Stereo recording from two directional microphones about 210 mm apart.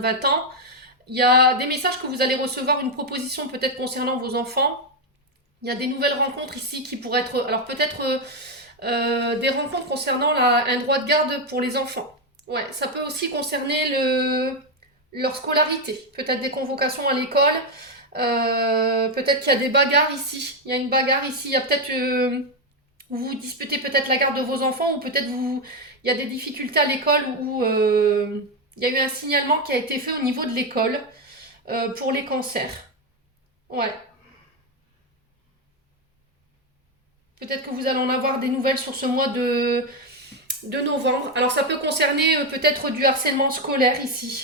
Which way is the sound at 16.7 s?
45° right (ahead or behind).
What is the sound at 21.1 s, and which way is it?
Speech, 50° right (ahead or behind).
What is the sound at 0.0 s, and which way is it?
Speech, 50° right (ahead or behind).